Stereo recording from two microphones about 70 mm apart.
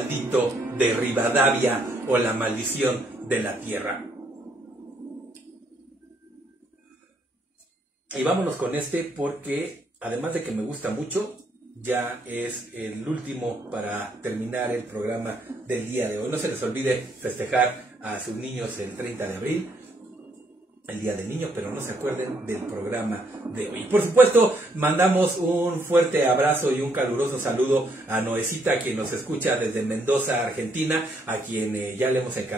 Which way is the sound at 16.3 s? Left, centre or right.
Right.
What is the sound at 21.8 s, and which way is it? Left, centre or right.
A man's voice, right.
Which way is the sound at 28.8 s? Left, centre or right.
Right.